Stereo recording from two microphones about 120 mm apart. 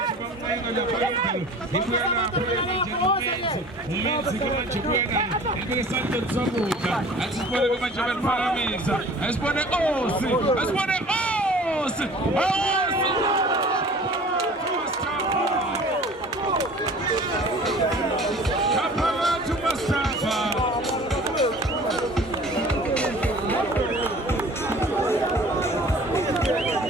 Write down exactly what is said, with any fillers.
Asipone kama Jabal Paramiza, asipone osi, asipone osi, osi. Kapala to Mustafa.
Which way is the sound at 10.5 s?
10° left (ahead or behind).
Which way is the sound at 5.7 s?
20° right (ahead or behind).